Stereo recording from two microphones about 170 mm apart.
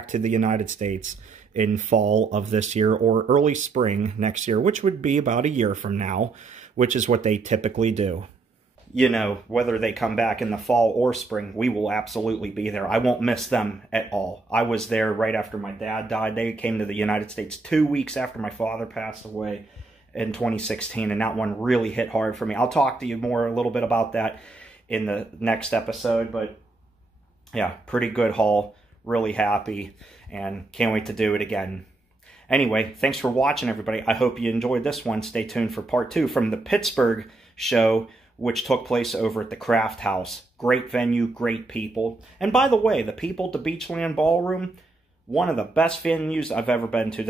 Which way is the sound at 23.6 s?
5° left (ahead or behind).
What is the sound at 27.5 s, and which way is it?
Speech, 5° left (ahead or behind).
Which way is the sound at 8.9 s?
5° left (ahead or behind).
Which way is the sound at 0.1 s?
45° right (ahead or behind).